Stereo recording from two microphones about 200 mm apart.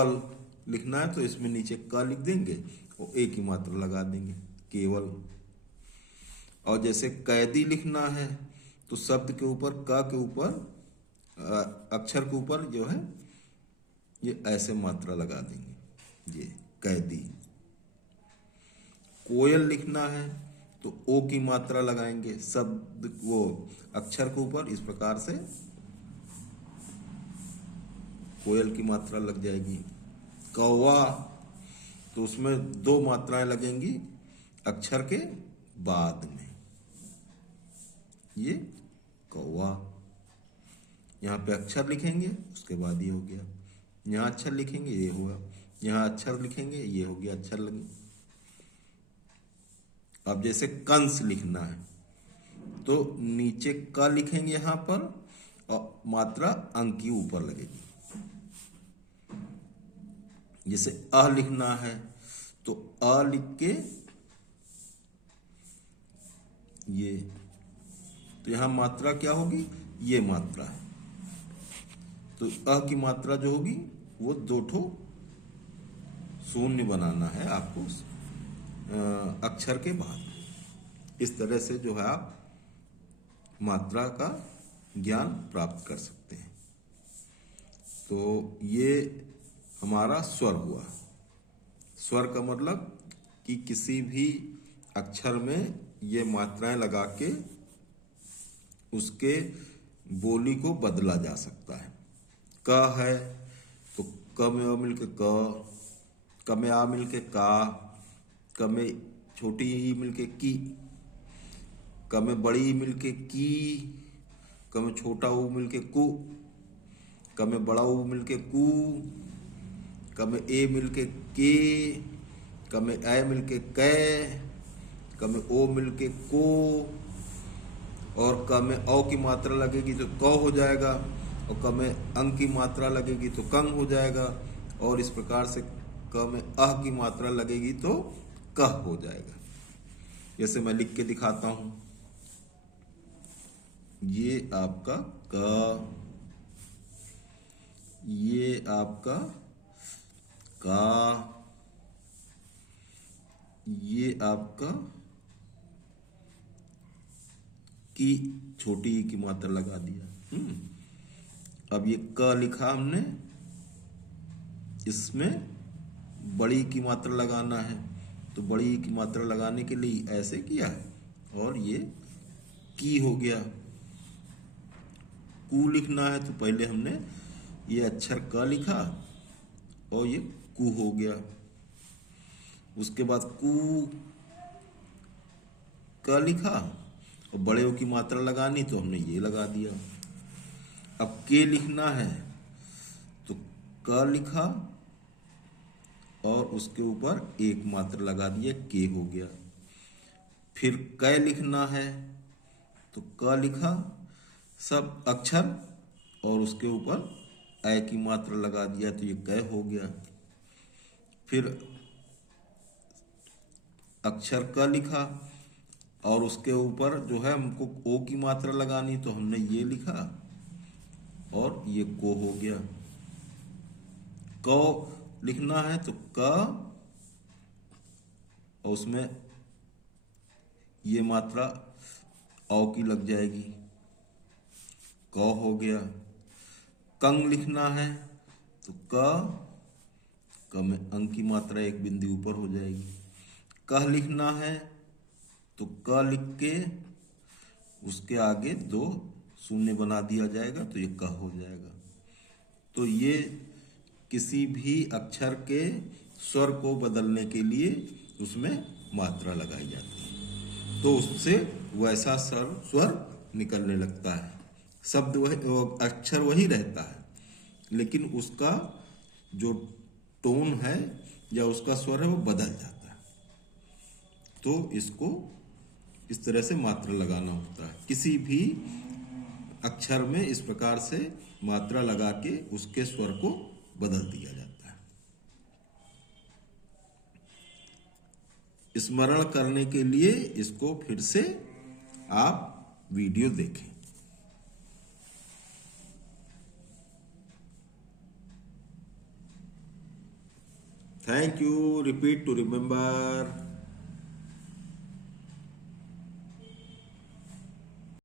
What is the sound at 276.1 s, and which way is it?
A man's voice, 45° left (ahead or behind).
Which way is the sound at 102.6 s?
50° left (ahead or behind).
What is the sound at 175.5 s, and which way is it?
A man's voice, 60° left (ahead or behind).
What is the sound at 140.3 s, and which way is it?
A man's voice, 60° left (ahead or behind).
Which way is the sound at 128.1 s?
55° left (ahead or behind).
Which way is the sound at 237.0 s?
60° left (ahead or behind).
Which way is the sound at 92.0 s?
50° left (ahead or behind).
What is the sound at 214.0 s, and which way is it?
Speech, 60° left (ahead or behind).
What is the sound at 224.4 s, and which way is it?
A man's voice, 60° left (ahead or behind).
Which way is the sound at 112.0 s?
55° left (ahead or behind).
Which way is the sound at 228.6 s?
60° left (ahead or behind).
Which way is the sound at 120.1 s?
55° left (ahead or behind).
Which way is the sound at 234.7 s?
60° left (ahead or behind).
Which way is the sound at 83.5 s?
50° left (ahead or behind).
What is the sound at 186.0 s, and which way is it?
A man's voice, 55° left (ahead or behind).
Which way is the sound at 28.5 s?
55° left (ahead or behind).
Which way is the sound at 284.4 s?
45° left (ahead or behind).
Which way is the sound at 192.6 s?
60° left (ahead or behind).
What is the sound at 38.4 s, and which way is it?
A man's voice, 55° left (ahead or behind).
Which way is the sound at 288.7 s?
50° left (ahead or behind).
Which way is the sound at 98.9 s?
55° left (ahead or behind).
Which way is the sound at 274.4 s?
45° left (ahead or behind).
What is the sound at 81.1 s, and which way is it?
A man's voice, 45° left (ahead or behind).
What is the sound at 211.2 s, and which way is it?
A man's voice, 60° left (ahead or behind).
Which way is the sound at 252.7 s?
55° left (ahead or behind).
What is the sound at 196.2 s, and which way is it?
A man's voice, 60° left (ahead or behind).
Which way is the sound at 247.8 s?
60° left (ahead or behind).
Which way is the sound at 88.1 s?
55° left (ahead or behind).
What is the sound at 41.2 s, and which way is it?
A man's voice, 55° left (ahead or behind).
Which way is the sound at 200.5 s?
60° left (ahead or behind).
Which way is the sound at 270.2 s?
45° left (ahead or behind).